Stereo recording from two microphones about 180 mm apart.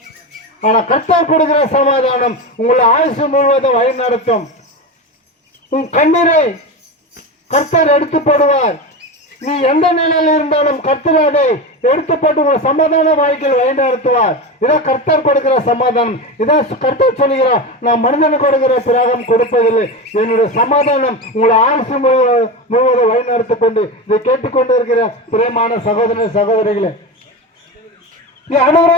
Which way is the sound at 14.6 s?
45° left (ahead or behind).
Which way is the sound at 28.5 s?
35° left (ahead or behind).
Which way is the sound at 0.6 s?
40° left (ahead or behind).